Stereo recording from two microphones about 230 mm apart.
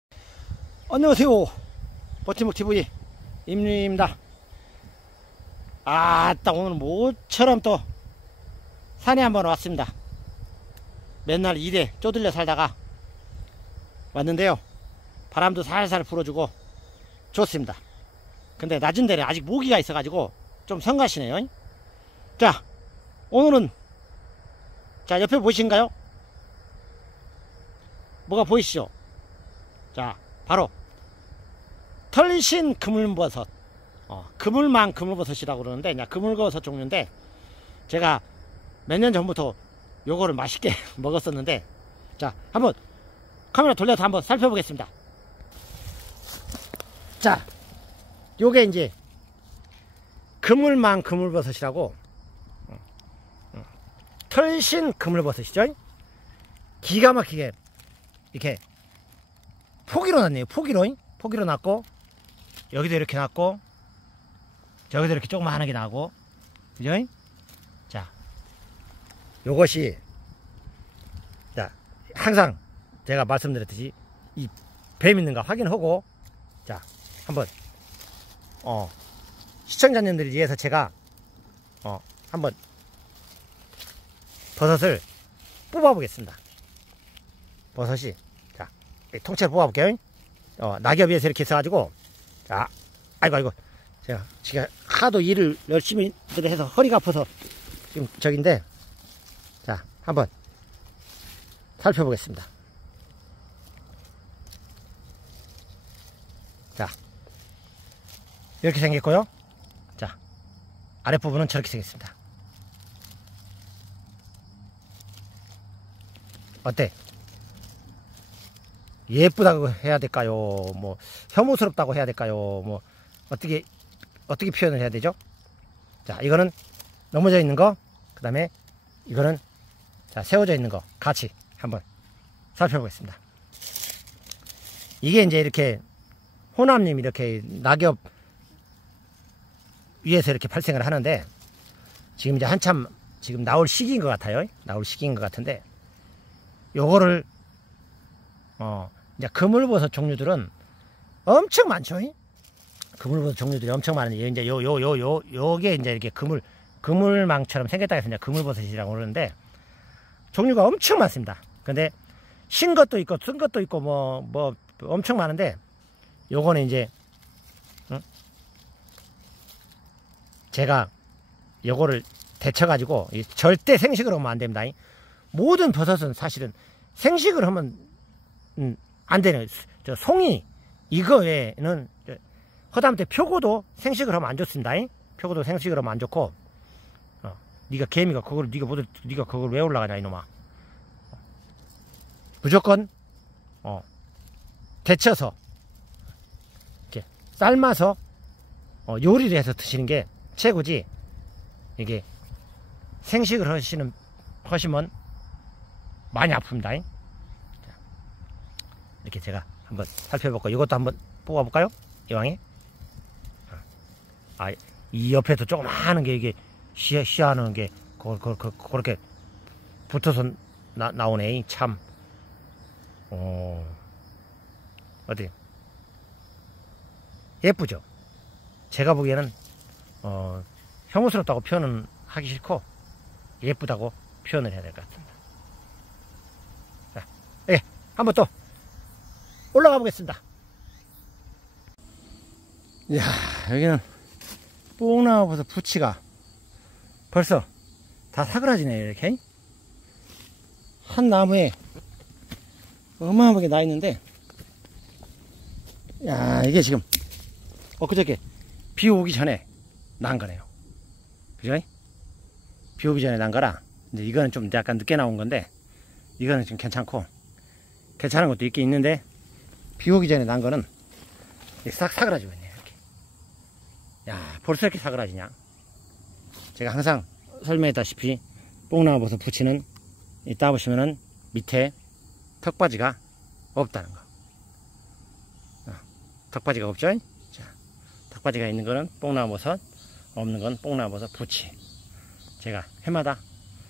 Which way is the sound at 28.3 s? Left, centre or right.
Centre.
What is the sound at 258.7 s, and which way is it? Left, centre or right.
Speech, centre.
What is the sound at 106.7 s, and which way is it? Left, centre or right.
Speech, centre.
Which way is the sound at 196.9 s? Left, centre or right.
Centre.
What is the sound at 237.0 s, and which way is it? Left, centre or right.
Speech, centre.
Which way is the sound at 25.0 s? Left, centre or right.
Centre.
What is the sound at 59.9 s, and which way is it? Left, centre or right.
Speech, centre.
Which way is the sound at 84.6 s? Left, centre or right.
Centre.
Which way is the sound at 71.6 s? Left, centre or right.
Centre.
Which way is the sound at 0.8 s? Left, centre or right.
Centre.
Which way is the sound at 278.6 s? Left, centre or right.
Right.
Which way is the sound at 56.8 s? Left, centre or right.
Centre.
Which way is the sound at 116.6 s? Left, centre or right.
Centre.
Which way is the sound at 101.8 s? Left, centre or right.
Right.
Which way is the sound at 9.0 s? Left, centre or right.
Centre.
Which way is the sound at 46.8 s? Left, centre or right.
Centre.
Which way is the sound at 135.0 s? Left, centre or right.
Centre.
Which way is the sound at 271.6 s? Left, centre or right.
Centre.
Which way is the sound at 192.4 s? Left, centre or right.
Centre.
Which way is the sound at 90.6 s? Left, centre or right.
Centre.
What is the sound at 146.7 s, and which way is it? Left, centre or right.
Speech, centre.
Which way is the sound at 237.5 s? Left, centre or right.
Centre.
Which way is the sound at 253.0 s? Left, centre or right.
Right.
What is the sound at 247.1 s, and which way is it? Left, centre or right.
Speech, centre.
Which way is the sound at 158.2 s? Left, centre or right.
Centre.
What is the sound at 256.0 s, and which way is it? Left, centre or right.
Speech, centre.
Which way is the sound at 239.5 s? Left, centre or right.
Centre.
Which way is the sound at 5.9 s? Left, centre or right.
Centre.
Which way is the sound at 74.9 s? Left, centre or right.
Centre.